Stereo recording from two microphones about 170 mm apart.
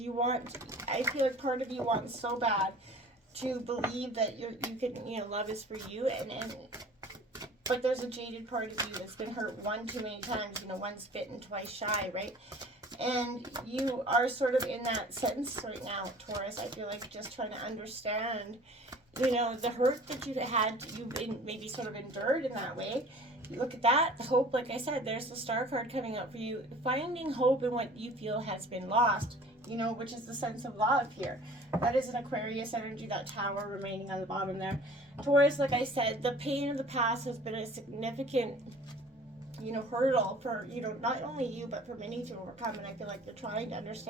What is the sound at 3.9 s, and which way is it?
Speech, 40° right (ahead or behind).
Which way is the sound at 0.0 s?
40° right (ahead or behind).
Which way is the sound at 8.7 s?
25° right (ahead or behind).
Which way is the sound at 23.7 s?
35° right (ahead or behind).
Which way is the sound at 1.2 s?
35° right (ahead or behind).